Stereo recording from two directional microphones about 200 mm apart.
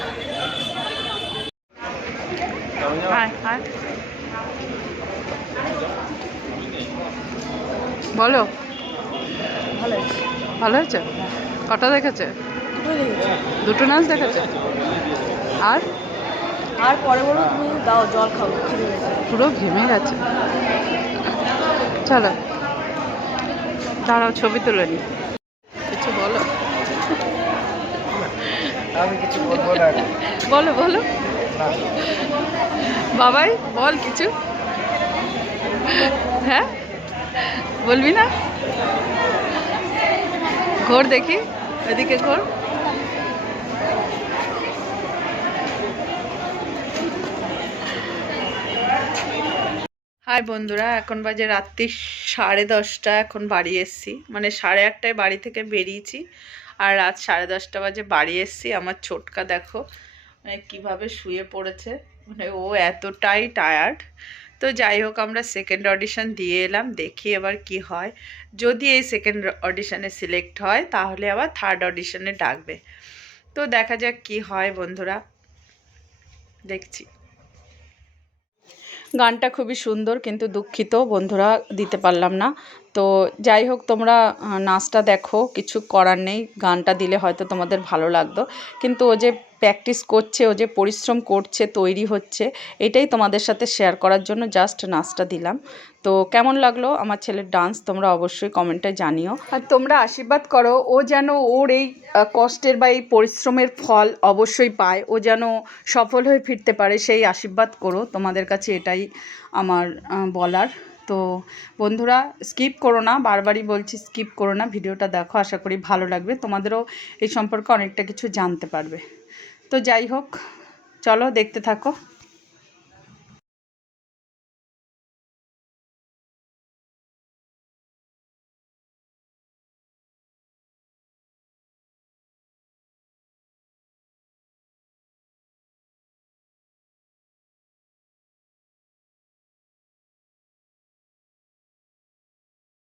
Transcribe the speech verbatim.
Hai, hai. বলো ভালো হয়েছে ভালো হয়েছে কটা দেখেছে দুটো নাচ দেখেছে আর আর পরে বলো তুমি দাও জল খাবো পুরো ঘেমে গেছে চলো দাঁড়াও ছবি তুলে নি কিছু বলো আমি কিছু বলবো না বলো বলো বাবাই বল কিছু হ্যাঁ বলবি না ঘোর দেখি এদিকে ঘোর হাই বন্ধুরা এখন বাজে রাত্রি সাড়ে দশটা এখন বাড়ি এসছি মানে সাড়ে আটটায় বাড়ি থেকে বেরিয়েছি আর রাত সাড়ে দশটা বাজে বাড়ি এসছি আমার ছোটকা দেখো মানে কীভাবে শুয়ে পড়েছে মানে ও এতটাই টায়ার্ড তো যাই হোক আমরা সেকেন্ড অডিশন দিয়ে এলাম দেখি এবার কি হয় যদি এই সেকেন্ড অডিশনে সিলেক্ট হয় তাহলে আবার থার্ড অডিশনে ডাকবে তো দেখা যাক কি হয় বন্ধুরা দেখছি গানটা খুবই সুন্দর কিন্তু দুঃখিত বন্ধুরা দিতে পারলাম না তো যাই হোক তোমরা নাচটা দেখো কিছু করার নেই গানটা দিলে হয়তো তোমাদের ভালো লাগতো কিন্তু ও যে প্র্যাকটিস করছে ও যে পরিশ্রম করছে তৈরি হচ্ছে এটাই তোমাদের সাথে শেয়ার করার জন্য জাস্ট নাচটা দিলাম তো কেমন লাগলো আমার ছেলের ডান্স তোমরা অবশ্যই কমেন্টে জানিও আর তোমরা আশীর্বাদ করো ও যেন ওর এই কষ্টের বা এই পরিশ্রমের ফল অবশ্যই পায় ও যেন সফল হয়ে ফিরতে পারে সেই আশীর্বাদ করো তোমাদের কাছে এটাই আমার বলার তো বন্ধুরা স্কিপ করো না বারবারই বলছি স্কিপ করো না ভিডিওটা দেখো আশা করি ভালো লাগবে তোমাদেরও এই সম্পর্কে অনেকটা কিছু জানতে পারবে তো যাই হোক চলো দেখতে থাকো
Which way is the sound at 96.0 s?
5° left (ahead or behind).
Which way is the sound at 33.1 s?
5° left (ahead or behind).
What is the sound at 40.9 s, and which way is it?
A woman's voice, centre (ahead or behind).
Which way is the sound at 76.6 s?
Centre (ahead or behind).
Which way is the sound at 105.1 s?
10° left (ahead or behind).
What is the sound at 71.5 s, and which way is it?
A woman's voice, centre (ahead or behind).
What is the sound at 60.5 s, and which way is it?
Speech, 30° right (ahead or behind).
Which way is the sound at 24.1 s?
10° left (ahead or behind).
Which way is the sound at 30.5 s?
Centre (ahead or behind).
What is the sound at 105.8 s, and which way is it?
Speech, 20° left (ahead or behind).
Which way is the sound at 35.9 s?
5° left (ahead or behind).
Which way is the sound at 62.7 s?
Centre (ahead or behind).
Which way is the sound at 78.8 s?
5° left (ahead or behind).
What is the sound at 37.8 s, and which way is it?
Speech, centre (ahead or behind).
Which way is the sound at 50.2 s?
Centre (ahead or behind).